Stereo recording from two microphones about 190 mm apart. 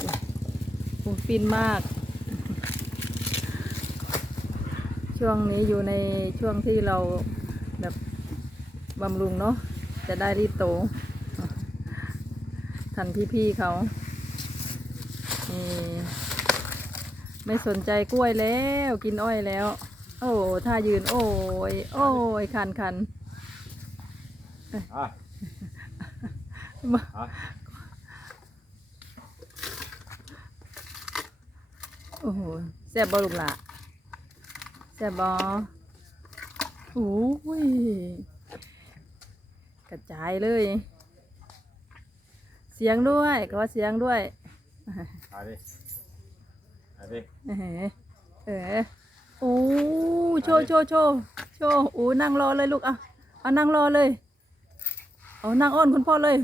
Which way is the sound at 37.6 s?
15° right (ahead or behind).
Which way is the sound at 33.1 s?
Centre (ahead or behind).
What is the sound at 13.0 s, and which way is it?
Speech, 15° right (ahead or behind).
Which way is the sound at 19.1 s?
15° right (ahead or behind).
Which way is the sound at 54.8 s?
10° left (ahead or behind).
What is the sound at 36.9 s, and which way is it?
Speech, 15° right (ahead or behind).